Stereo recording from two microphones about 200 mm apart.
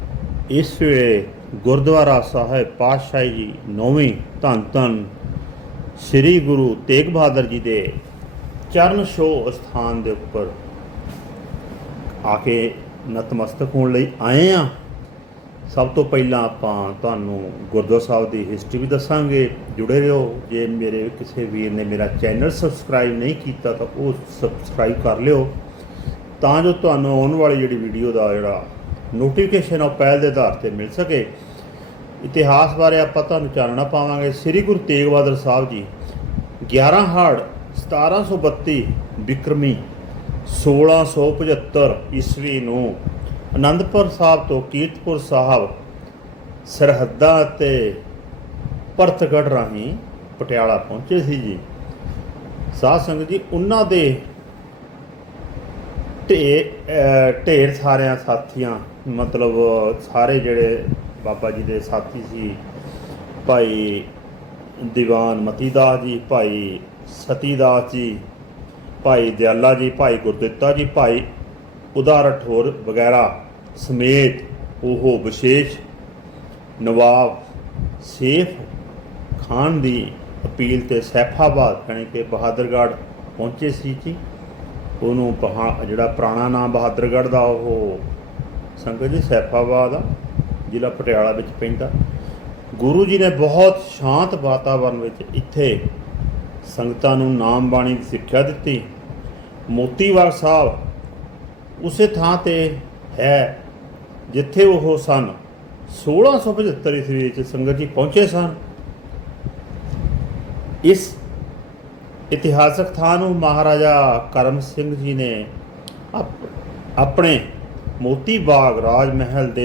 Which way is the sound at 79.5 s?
20° right (ahead or behind).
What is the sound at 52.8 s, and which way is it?
A man's voice, 20° right (ahead or behind).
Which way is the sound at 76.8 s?
20° right (ahead or behind).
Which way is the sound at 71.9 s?
20° right (ahead or behind).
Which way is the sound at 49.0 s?
20° right (ahead or behind).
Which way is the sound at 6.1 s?
15° right (ahead or behind).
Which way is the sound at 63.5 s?
20° right (ahead or behind).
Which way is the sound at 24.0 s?
15° right (ahead or behind).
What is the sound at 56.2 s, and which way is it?
A man's voice, 20° right (ahead or behind).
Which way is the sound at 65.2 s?
20° right (ahead or behind).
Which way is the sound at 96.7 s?
25° right (ahead or behind).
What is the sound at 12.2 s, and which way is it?
Speech, 15° right (ahead or behind).